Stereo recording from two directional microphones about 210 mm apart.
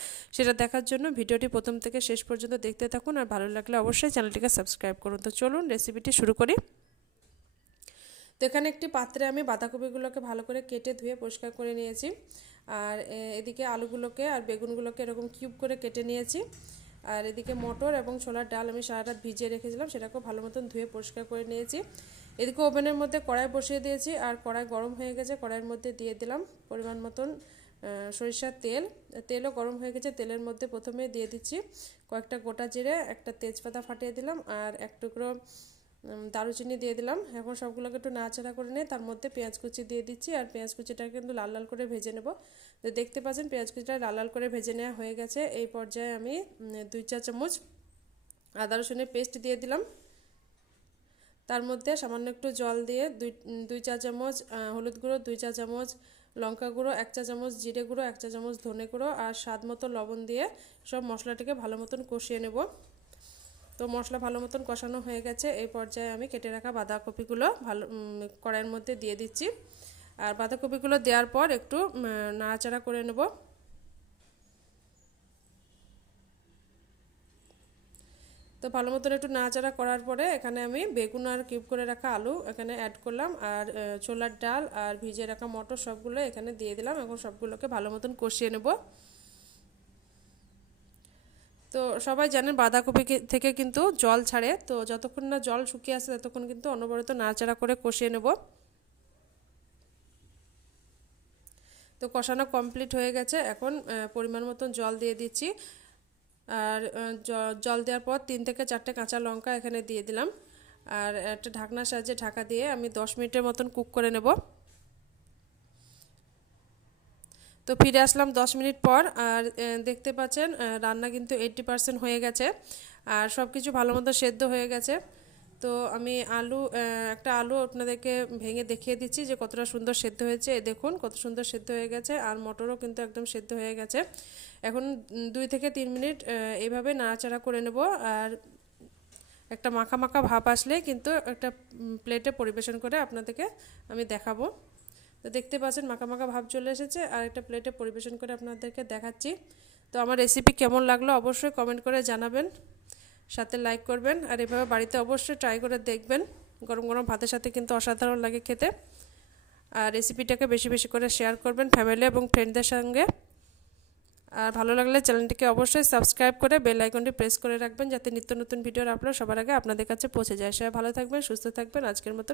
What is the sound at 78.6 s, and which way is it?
A woman's voice, 25° right (ahead or behind).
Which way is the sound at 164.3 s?
45° right (ahead or behind).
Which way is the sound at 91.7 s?
30° right (ahead or behind).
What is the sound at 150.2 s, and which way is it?
A woman's voice, 50° right (ahead or behind).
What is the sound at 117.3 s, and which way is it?
A woman's voice, 40° right (ahead or behind).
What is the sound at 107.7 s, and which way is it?
A woman's voice, 35° right (ahead or behind).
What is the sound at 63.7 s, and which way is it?
A woman's voice, 30° right (ahead or behind).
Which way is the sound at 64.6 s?
30° right (ahead or behind).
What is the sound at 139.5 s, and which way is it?
A woman's voice, 35° right (ahead or behind).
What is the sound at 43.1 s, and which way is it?
A woman's voice, 25° right (ahead or behind).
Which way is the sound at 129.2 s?
35° right (ahead or behind).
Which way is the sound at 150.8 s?
45° right (ahead or behind).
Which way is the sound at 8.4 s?
30° right (ahead or behind).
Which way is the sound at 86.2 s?
25° right (ahead or behind).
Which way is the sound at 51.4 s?
25° right (ahead or behind).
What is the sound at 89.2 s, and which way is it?
Snort, 25° right (ahead or behind).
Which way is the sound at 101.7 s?
35° right (ahead or behind).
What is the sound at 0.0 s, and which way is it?
Speech, 45° right (ahead or behind).